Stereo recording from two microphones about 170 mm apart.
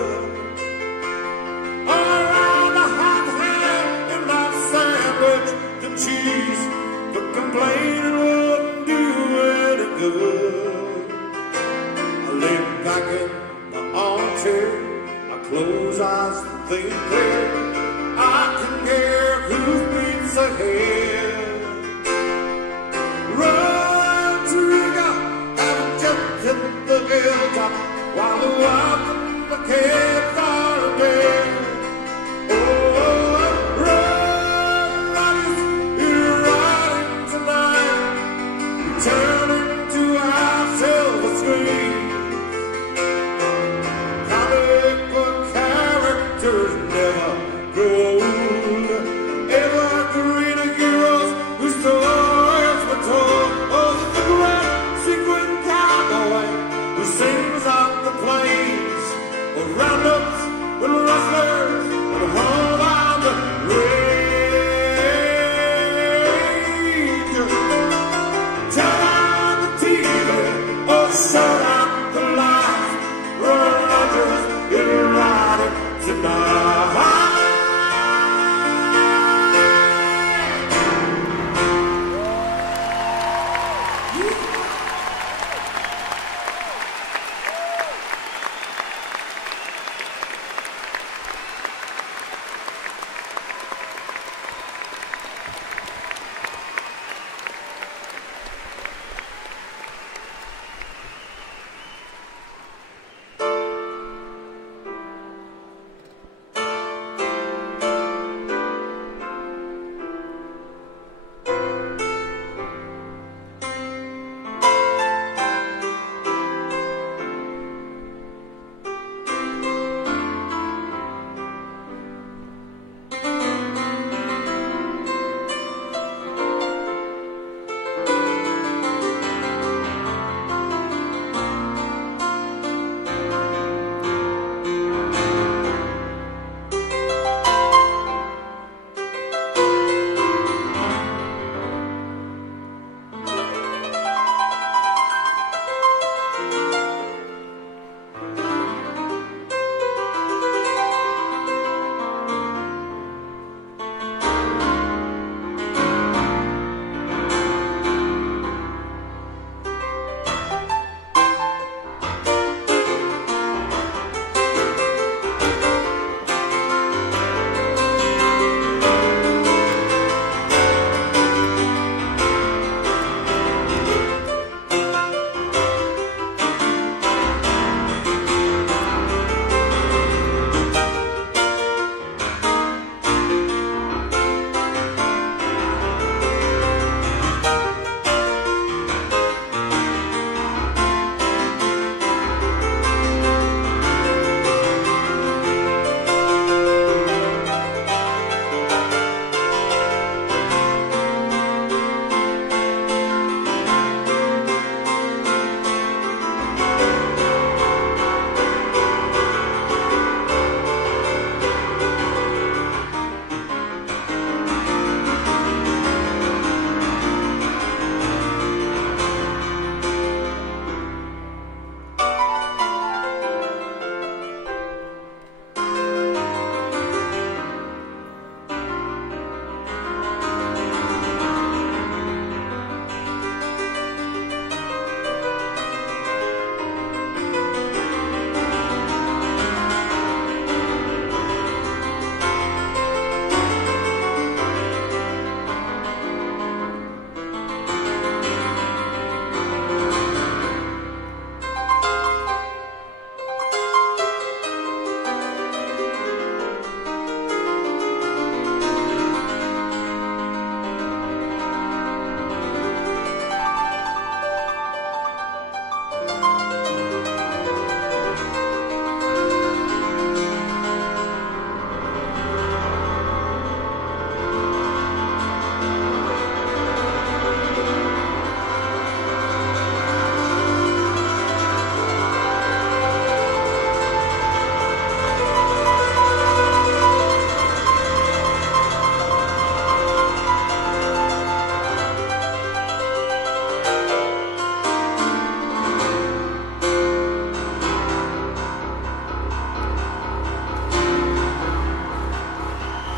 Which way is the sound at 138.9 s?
35° left (ahead or behind).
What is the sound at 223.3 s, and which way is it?
Music, 40° left (ahead or behind).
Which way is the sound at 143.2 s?
35° left (ahead or behind).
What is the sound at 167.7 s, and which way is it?
Music, 35° left (ahead or behind).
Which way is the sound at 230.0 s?
35° left (ahead or behind).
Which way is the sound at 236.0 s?
40° left (ahead or behind).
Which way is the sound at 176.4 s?
40° left (ahead or behind).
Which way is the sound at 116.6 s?
40° left (ahead or behind).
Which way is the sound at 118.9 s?
40° left (ahead or behind).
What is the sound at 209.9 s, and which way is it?
Music, 40° left (ahead or behind).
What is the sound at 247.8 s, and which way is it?
Music, 35° left (ahead or behind).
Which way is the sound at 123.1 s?
35° left (ahead or behind).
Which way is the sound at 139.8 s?
35° left (ahead or behind).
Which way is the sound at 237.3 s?
45° left (ahead or behind).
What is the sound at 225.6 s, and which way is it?
Music, 40° left (ahead or behind).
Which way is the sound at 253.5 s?
35° left (ahead or behind).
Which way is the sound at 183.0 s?
40° left (ahead or behind).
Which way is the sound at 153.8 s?
35° left (ahead or behind).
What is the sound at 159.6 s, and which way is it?
Music, 35° left (ahead or behind).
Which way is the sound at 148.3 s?
35° left (ahead or behind).